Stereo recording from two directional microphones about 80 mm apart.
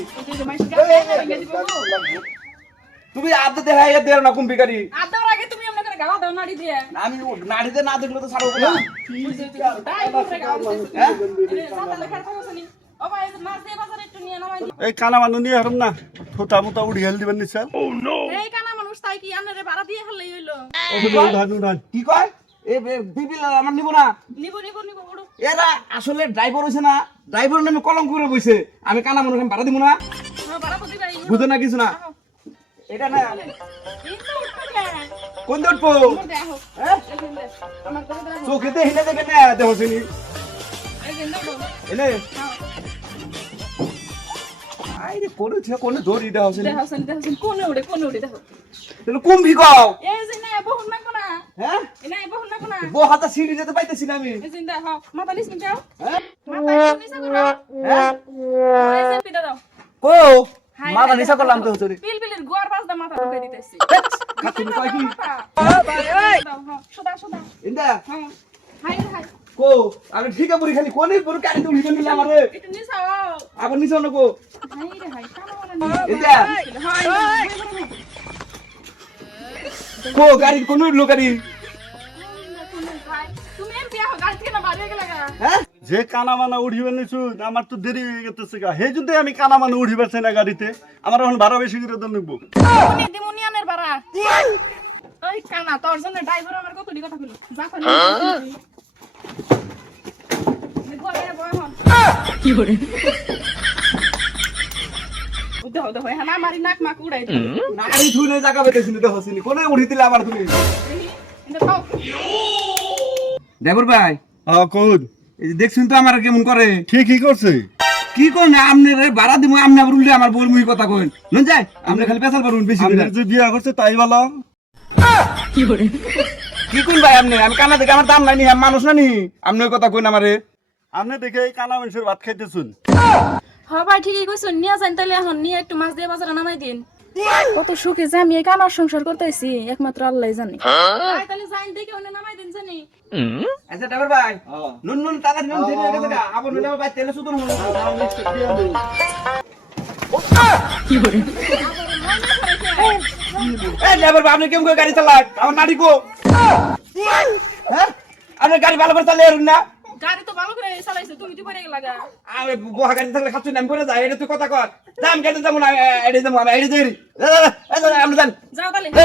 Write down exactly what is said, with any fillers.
তুমি আদতে দেখাই দেও না কোন বিকারি আদার আগে তুমি এমন করে গাওয়া দাও নাড়ি দিয়ে আমি নাড়িতে না দেখলে তো ছাড়বো না তাই করে গাওয়া হ্যাঁ সাদা লেখার কথা শুনি ও ভাই মাছ দিয়ে বাজারে একটু নিয়ে নামাই এই কানা মানু নিয়ে হরম না থোতা মতো উড়ি হেল দিবেন নিছাল ও নো এই কানা মানুষ তাই কি আনরে ভাড়া দিয়ে হলেই হইলো ও ধানু ধান কি কয় এ বিবিলা আমার নিব না নিব নিব নিব ওড়ো এরা আসলে ড্রাইভার হইছে না ড্রাইভার নামে কলম করে বইছে আমি কানা মানুষ আমি ভাড়া দিব না হ্যাঁ ভাড়া তো দিবাই বুঝো না কিছু না এটা না কিন্তু উঠবে কোন উঠবো দেখো হ্যাঁ আমার ধরে ধরে চোখেতে হিলে দেবে না দেখো শুনি এই গেন্দা উঠো এলে হ্যাঁ আইরে কোন ছে কোন ধরি দাও শুনি দেখো শুনি দেখো শুনি কোন উড়ে কোন উড়ে দেখো তাহলে কোন ভিগাও এই যে না বহু না কোনা হ্যাঁ এনা বহু না কোনা বো হাতা সিঁড়ি যেতে পাইতেছি না আমি এই জিন্দা হ্যাঁ মাথা নিস যাও হ্যাঁ মাথা নিস করো হ্যাঁ এই যে পিটা দাও কো মাথা নিসা করলাম তো চুরি পিল পিলের গোয়ার পাশ দা মাথা ঢুকাই দিতেছি তুমি কই কি ভাই ওই সোদা সোদা ইন্দা হ্যাঁ হাই হাই কো আমি ঠিকই পড়ি খালি কোনে পুরো কাটি তুমি নিলে আমারে এটা নিসাও আবার নিসাও না কো হাই রে হাই কানা বলা ইন্দা হাই কো গাড়ি কোন লোক গাড়ি তুমি এম বিয়া গাড়ি থেকে না বাইরে গেলা হ্যাঁ যে কানা মানা উড়িবে নিছু আমার তো দেরি হয়ে গেছে গা হে যদি আমি কানা মানা উড়িবে চাই না গাড়িতে আমার এখন ভাড়া বেশি করে দেন নিব উনি দিমুনিয়ানের ভাড়া ওই কানা তোর জন্য ড্রাইভার আমার কত কথা কইলো যা করে নে ঘরে বয় হন কি করে উদা উদা হয় না মারি নাক মাক উড়াই দে নাড়ি থুনে জায়গা বেতেছিনি দেখো শুনি কোনে উড়ি দিলা আবার তুমি ইন্দা খাও ড্রাইভার ভাই আ কোন এই দেখছুন তো আমার কেমন করে ঠিক কি করছে কি কোন আমনে রে ভাড়া দিমু আমনে আবার উল্টে আমার বল মুই কথা কইন নন যাই আমনে খালি পেছাল পারুন বেশি করে যে বিয়া করছে তাই ভালো কি করে কি কোন ভাই আমনে আমি কানা দেখে আমার দাম নাই নি মানুষ না নি আমনে কথা কইন আমারে আমনে দেখে এই কানা মানুষের ভাত খাইতেছুন হ্যাঁ ভাই ঠিকই কইছুন নিয়া যান তাইলে এখন নিয়ে একটু মাছ দিয়ে বাজারে নামাই দিন কত সুখে যে আমি এই কানার সংসার করতেছি একমাত্র আল্লাহই জানে ভাই তাহলে যাইন দেখে ওনে নামাই দিন জানি আচ্ছা ড্রাইভার ভাই নুন নুন টাকা দিন দেরি হয়ে গেছে আবার নুন ভাই তেলে সুদন হলো কি করে এই ড্রাইভার ভাই আপনি কেমন করে গাড়ি চালান আমার নাড়ি কো হ্যাঁ আপনি গাড়ি ভালো করে চালালেন না গাড়ি তো ভালো করে চালাইছো তুমি তো পড়ে লাগা আরে গোহা গাড়ি থাকলে খাচ্ছ না আমি পড়ে যাই এটা তুই কথা কর যাম গাড়ি যাবো না এড়ে যাবো আমি এড়ে দেরি আমরা যান যাও তাহলে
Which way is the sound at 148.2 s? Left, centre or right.
Centre.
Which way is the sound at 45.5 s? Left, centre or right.
Left.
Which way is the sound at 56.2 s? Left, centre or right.
Centre.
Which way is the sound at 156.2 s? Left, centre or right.
Centre.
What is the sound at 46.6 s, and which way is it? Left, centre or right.
A woman's voice, left.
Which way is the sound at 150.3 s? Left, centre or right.
Centre.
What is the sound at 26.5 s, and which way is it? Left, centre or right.
Speech, right.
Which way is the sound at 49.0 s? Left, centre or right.
Left.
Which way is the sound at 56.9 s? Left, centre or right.
Centre.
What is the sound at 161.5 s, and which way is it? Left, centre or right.
A man's voice, left.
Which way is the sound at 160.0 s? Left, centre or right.
Left.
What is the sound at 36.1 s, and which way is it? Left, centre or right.
Speech, centre.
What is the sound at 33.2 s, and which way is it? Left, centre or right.
Speech, centre.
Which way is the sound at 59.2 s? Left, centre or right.
Centre.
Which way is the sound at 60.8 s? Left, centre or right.
Centre.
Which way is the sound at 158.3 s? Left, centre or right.
Left.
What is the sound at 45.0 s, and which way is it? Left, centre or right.
Speech, left.